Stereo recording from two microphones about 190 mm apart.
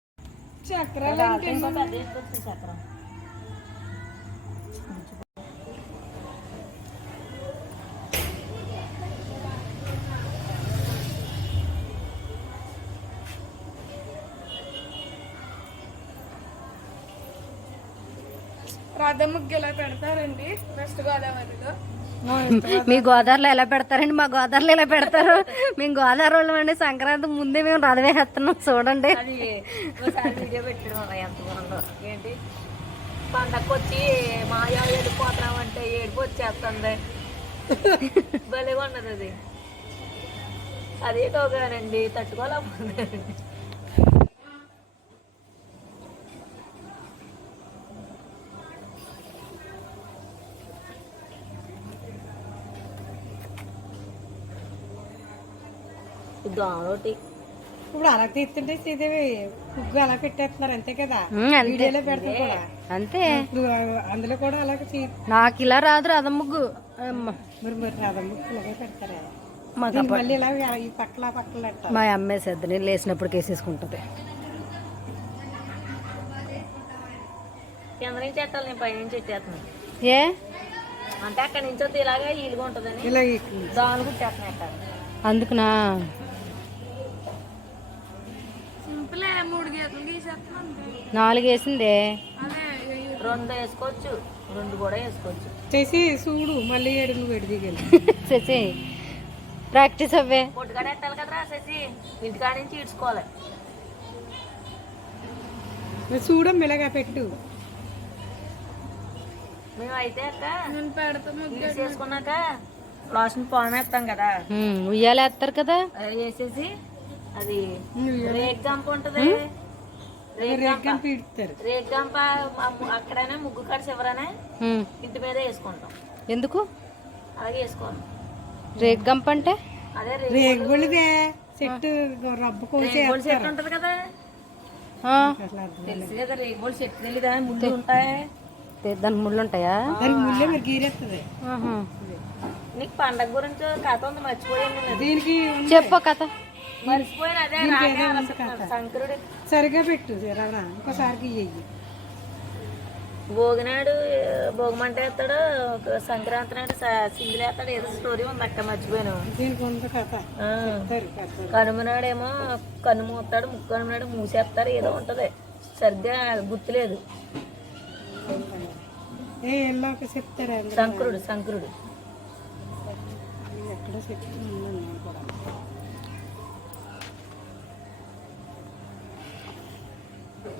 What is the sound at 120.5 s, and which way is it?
A woman's voice, 55° left (ahead or behind).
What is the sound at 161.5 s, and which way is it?
A woman's voice, 20° right (ahead or behind).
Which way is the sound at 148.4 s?
55° left (ahead or behind).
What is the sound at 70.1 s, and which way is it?
A woman's voice, 40° left (ahead or behind).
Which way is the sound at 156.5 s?
5° right (ahead or behind).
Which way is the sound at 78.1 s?
Centre (ahead or behind).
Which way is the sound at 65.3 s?
10° left (ahead or behind).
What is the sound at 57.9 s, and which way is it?
Speech, 45° left (ahead or behind).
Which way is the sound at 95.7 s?
55° left (ahead or behind).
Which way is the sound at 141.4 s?
5° left (ahead or behind).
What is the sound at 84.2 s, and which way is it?
Speech, 10° right (ahead or behind).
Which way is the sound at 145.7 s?
5° left (ahead or behind).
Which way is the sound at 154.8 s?
15° right (ahead or behind).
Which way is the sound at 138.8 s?
10° left (ahead or behind).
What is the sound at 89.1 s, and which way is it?
Speech, 70° right (ahead or behind).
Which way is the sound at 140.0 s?
50° left (ahead or behind).